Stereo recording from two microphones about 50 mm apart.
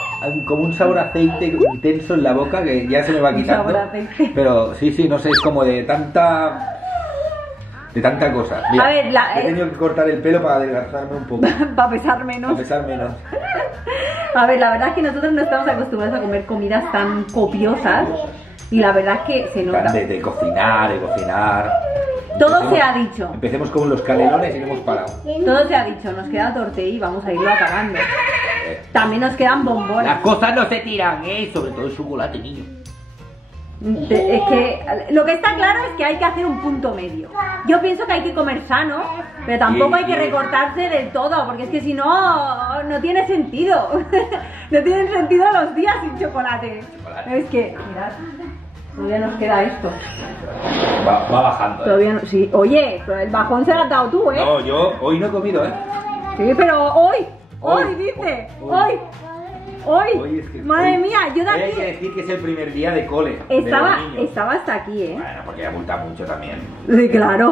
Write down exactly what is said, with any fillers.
como un sabor a aceite intenso en la boca que ya se me va quitando. Un sabor a aceite. Pero sí, sí, no sé, es como de tanta... de tanta cosa. Mira, a ver, la, he tenido que cortar el pelo para adelgazarme un poco. Para pesar menos. Para pesar menos. A ver, la verdad es que nosotros no estamos acostumbrados a comer comidas tan copiosas. Y la verdad es que se nota. De, de cocinar, de cocinar. Todo empecemos, se ha dicho. Empecemos con los canelones y no hemos parado. Todo se ha dicho. Nos queda tortellí y vamos a irlo acabando. Eh. También nos quedan bombones. Las cosas no se tiran, ¿eh? Sobre todo el chocolate, niño. Es que lo que está claro es que hay que hacer un punto medio. Yo pienso que hay que comer sano, pero tampoco hay que recortarse del todo, porque es que si no, no tiene sentido. No tienen sentido los días sin chocolate. chocolate. Es que, mirad, todavía nos queda esto. Va, va bajando. Todavía ¿eh? no, sí. Oye, pero el bajón se lo has dado tú, ¿eh? No, yo hoy no he comido, ¿eh? Sí, pero hoy, hoy, hoy dice, hoy. hoy. Hoy, Hoy es que, madre hoy, mía, yo de aquí... Hay que decir que es el primer día de cole. Estaba, de estaba hasta aquí, ¿eh? Bueno, porque abulta mucho también. Sí, claro.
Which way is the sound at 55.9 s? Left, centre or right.
Left.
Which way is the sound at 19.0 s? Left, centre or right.
Right.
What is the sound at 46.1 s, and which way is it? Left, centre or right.
Speech, right.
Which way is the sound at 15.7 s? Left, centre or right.
Centre.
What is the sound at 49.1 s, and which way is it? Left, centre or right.
Speech, left.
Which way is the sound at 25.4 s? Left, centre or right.
Right.